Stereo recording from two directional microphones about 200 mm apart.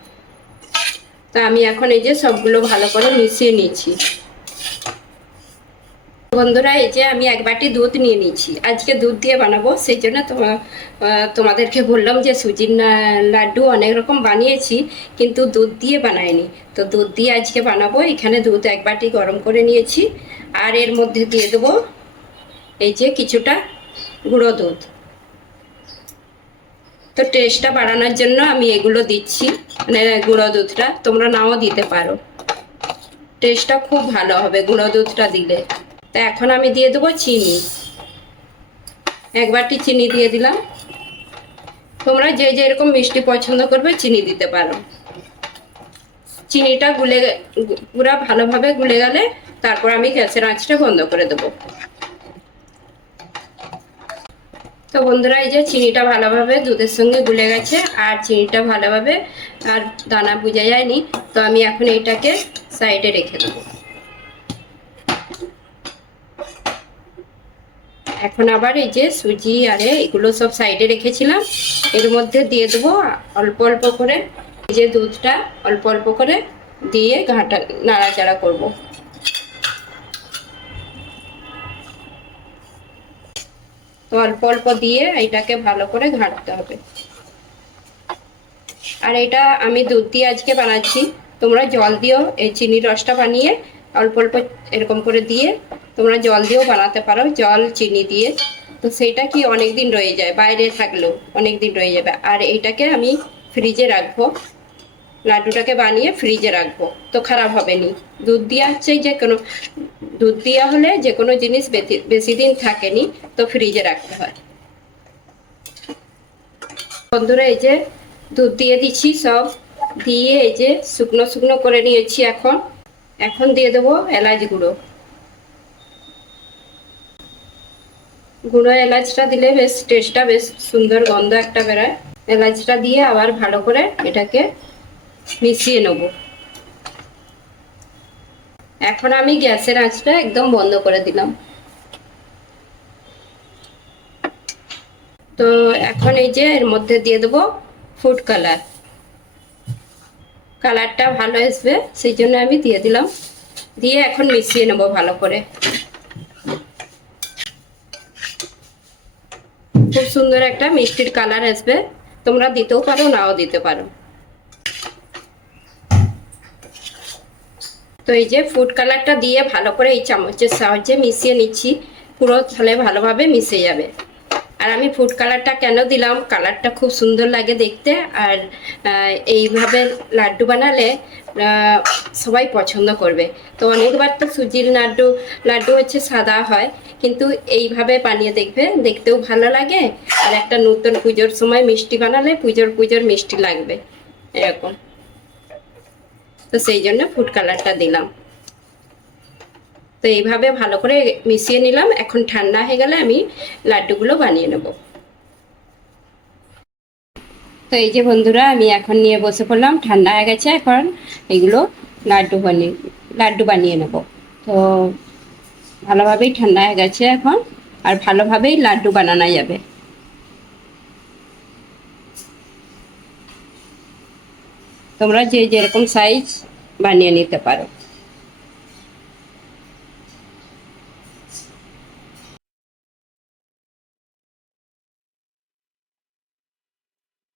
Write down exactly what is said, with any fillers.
তা আমি এখন এই যে সবগুলো ভালো করে মিশিয়ে নিয়েছি। বন্ধুরা এই যে আমি এক বাটি দুধ নিয়ে নিয়েছি, আজকে দুধ দিয়ে বানাবো, সেই জন্য তোমার তোমাদেরকে বললাম যে সুজির লাড্ডু অনেক রকম বানিয়েছি কিন্তু দুধ দিয়ে বানাইনি, তো দুধ দিয়ে আজকে বানাবো। এখানে দুধ এক বাটি গরম করে নিয়েছি আর এর মধ্যে দিয়ে দেবো এই যে কিছুটা গুঁড়ো দুধ। তো টেস্টটা বাড়ানোর জন্য আমি এগুলো দিচ্ছি, মানে গুঁড়ো দুধটা, তোমরা নাও দিতে পারো, টেস্টটা খুব ভালো হবে গুঁড়ো দুধটা দিলে। তা এখন আমি দিয়ে দেবো চিনি, এক বাটি চিনি দিয়ে দিলাম। তোমরা যে যেরকম মিষ্টি পছন্দ করবে চিনি দিতে পারো। চিনিটা গুলে পুরা ভালোভাবে গুলে গেলে তারপর আমি গ্যাসের আঁচটা বন্ধ করে দেবো। তো বন্ধুরা এই যে চিনিটা ভালোভাবে দুধের সঙ্গে গুলে গেছে আর চিনিটা ভালোভাবে আর দানা বোঝা যায়নি, তো আমি এখন এইটাকে সাইডে রেখে দেবো। এখন আবার এই যে সুজি আরে এগুলো সব সাইডে রেখেছিলাম, এর মধ্যে দিয়ে দেবো অল্প অল্প করে এই যে দুধটা অল্প অল্প করে দিয়ে ঘাঁটা নাড়াচাড়া করব। তো অল্প অল্প দিয়ে এটাকে ভালো করে ঘাঁটতে হবে। আর এটা আমি দুধ দিয়ে আজকে বানাচ্ছি, তোমরা জল দিয়েও এই চিনির রসটা বানিয়ে অল্প অল্প এরকম করে দিয়ে তোমরা জল দিয়েও বানাতে পারো, জল চিনি দিয়ে। তো সেইটা কি অনেক দিন রয়ে যায়, বাইরে থাকলেও অনেক দিন রয়ে যাবে। আর এইটাকে আমি ফ্রিজে রাখবো, লাড্ডুটাকে বানিয়ে ফ্রিজে রাখবো, তো খারাপ হবে না। দুধ দেওয়া হচ্ছে যে কোনো দুধ দেওয়া হলে যে কোনো জিনিস বেশি দিন থাকেনি, তো ফ্রিজে রাখতে হয়। বন্ধুরা এই যে দুধ দিয়ে দিচ্ছি সব, দিয়ে এই যে শুকনো শুকনো করে নিয়েছি। এখন এখন দিয়ে দেবো এলাচ গুঁড়ো। গুঁড়ো এলাচটা দিলে বেশ টেস্টটা বেশ সুন্দর গন্ধ একটা বেরোয়। এলাচটা দিয়ে আবার ভালো করে এটাকে মিশিয়ে নেব। এখন আমি গ্যাসের আঁচটা একদম বন্ধ করে দিলাম। তো এখন এই যে এর মধ্যে দিয়ে দেবো ফুড কালার, কালারটা ভালো আসবে সেই জন্য আমি দিয়ে দিলাম। দিয়ে এখন মিশিয়ে নেব ভালো করে। খুব সুন্দর একটা মিষ্টির কালার আসবে, তোমরা দিতেও পারো নাও দিতে পারো। তো এই যে ফুড কালারটা দিয়ে ভালো করে এই চামচের সাহায্যে মিশিয়ে নিচ্ছি, পুরো তাহলে ভালোভাবে মিশে যাবে। আর আমি ফুড কালারটা কেন দিলাম, কালারটা খুব সুন্দর লাগে দেখতে, আর এইভাবে লাড্ডু বানালে সবাই পছন্দ করবে। তো অনেকবার তো সুজির লাড্ডু লাড্ডু হচ্ছে সাদা হয়, কিন্তু এইভাবে বানিয়ে দেখবে, দেখতেও ভালো লাগে। আর একটা নতুন পুজোর সময় মিষ্টি বানালে পুজোর পুজোর মিষ্টি লাগবে এরকম। তো সেই জন্য ফুড কালারটা দিলাম। তো এইভাবে ভালো করে মিশিয়ে নিলাম। এখন ঠান্ডা হয়ে গেলে আমি লাড্ডুগুলো বানিয়ে নেব। তো এই যে বন্ধুরা আমি এখন নিয়ে বসে পড়লাম, ঠান্ডা হয়ে গেছে। এখন এগুলো লাড্ডু বানিয়ে লাড্ডু বানিয়ে নেব। তো ভালোভাবেই ঠান্ডা হয়ে গেছে এখন, আর ভালোভাবেই লাড্ডু বানানো যাবে। তোমরা যে যেরকম সাইজ বানিয়ে নিতে পারো।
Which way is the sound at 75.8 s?
60° left (ahead or behind).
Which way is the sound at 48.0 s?
55° left (ahead or behind).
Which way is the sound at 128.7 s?
60° left (ahead or behind).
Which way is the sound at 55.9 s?
60° left (ahead or behind).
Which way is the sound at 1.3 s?
60° left (ahead or behind).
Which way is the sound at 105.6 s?
60° left (ahead or behind).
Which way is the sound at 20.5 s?
60° left (ahead or behind).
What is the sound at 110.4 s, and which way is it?
A woman's voice, 60° left (ahead or behind).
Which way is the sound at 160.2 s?
60° left (ahead or behind).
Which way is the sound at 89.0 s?
60° left (ahead or behind).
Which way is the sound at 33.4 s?
60° left (ahead or behind).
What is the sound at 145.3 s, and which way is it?
Speech, 60° left (ahead or behind).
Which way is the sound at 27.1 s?
60° left (ahead or behind).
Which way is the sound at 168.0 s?
60° left (ahead or behind).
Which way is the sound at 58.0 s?
60° left (ahead or behind).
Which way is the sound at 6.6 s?
60° left (ahead or behind).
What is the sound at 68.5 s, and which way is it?
A woman's voice, 60° left (ahead or behind).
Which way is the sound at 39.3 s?
60° left (ahead or behind).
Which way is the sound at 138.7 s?
60° left (ahead or behind).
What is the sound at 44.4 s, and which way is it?
A woman's voice, 60° left (ahead or behind).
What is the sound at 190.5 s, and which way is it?
Speech, 60° left (ahead or behind).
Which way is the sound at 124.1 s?
60° left (ahead or behind).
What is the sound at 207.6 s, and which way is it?
A woman's voice, 5° right (ahead or behind).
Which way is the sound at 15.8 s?
60° left (ahead or behind).